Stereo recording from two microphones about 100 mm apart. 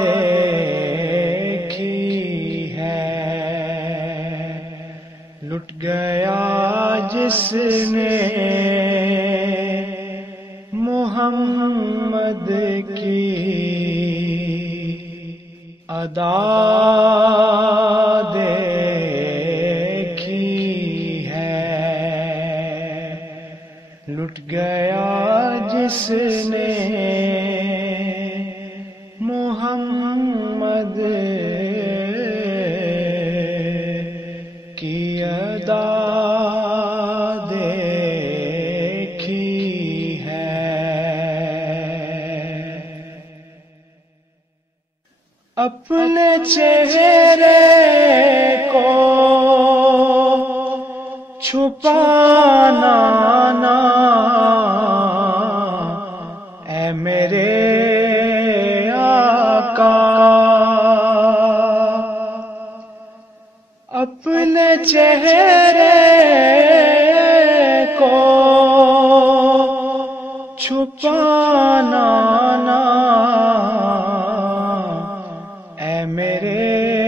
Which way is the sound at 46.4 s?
25° right (ahead or behind).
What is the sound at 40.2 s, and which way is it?
Music, 40° right (ahead or behind).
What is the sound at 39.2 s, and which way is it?
Mantra, 30° right (ahead or behind).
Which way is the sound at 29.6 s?
40° right (ahead or behind).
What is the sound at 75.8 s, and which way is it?
Mantra, 30° right (ahead or behind).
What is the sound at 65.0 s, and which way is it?
Music, 25° right (ahead or behind).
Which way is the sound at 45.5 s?
25° right (ahead or behind).